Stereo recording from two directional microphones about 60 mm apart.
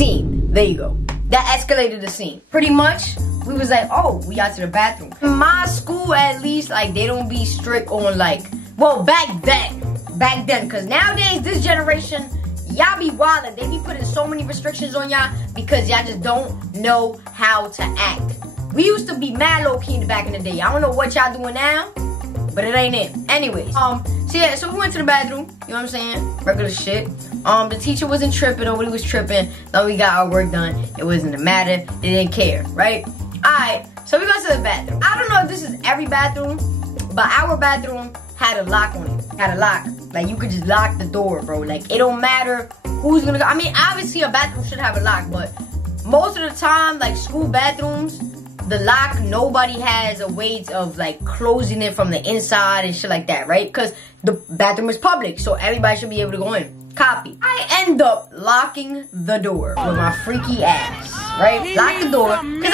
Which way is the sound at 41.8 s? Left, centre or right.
Left.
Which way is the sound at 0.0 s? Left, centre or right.
Left.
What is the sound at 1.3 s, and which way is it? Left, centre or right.
Speech, left.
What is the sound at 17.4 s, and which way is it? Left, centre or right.
Speech, left.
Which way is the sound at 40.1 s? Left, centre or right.
Left.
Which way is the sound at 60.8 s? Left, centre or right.
Centre.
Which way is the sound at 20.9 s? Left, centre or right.
Left.